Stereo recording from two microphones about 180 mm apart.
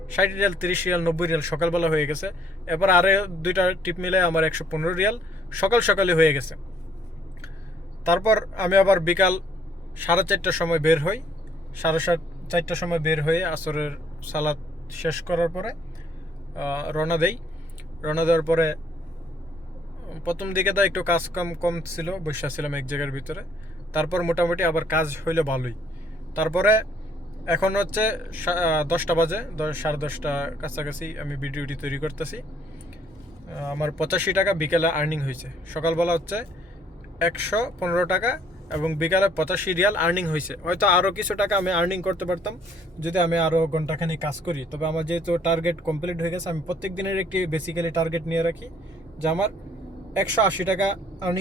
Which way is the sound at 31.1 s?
10° right (ahead or behind).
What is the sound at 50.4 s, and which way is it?
Speech, 10° right (ahead or behind).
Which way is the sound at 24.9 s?
10° right (ahead or behind).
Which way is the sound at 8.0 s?
10° right (ahead or behind).